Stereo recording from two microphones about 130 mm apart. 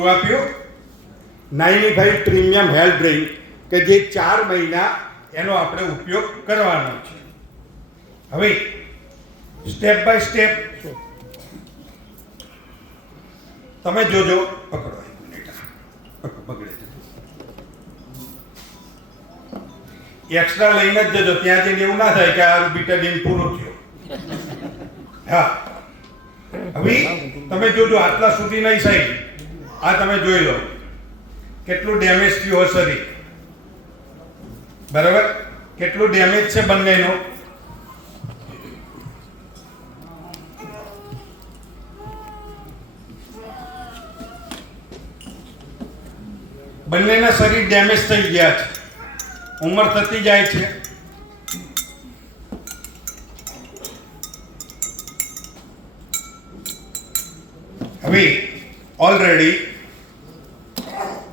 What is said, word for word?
આપ્યો ninety five premium health drink કે જે ચાર મહિના એનો આપણે ઉપયોગ કરવાનો છે. હવે સ્ટેપ બાય સ્ટેપ તમે જોજો. પકડો એક મિનિટ, પકડે એક્સ્ટ્રા લઈને જ જજો, ત્યાં જઈને એવું ના થાય કે આ બીટાડીન પૂરું થયો. હા, હવે તમે જોજો આટલા સુધી નહીં સાહેબ. આ તમે જોઈ લો કેટલું ડેમેજ થયું શરીર, બરાબર? કેટલું ડેમેજ છે બંનેનો. બંનેના શરીર ડેમેજ થઈ ગયા છે, ઉંમર થતી જાય છે. હવે ઓલરેડી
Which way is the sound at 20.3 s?
5° right (ahead or behind).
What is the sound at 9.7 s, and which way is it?
A man's voice, 10° left (ahead or behind).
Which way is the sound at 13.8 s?
Centre (ahead or behind).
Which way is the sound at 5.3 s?
10° left (ahead or behind).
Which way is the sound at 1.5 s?
25° left (ahead or behind).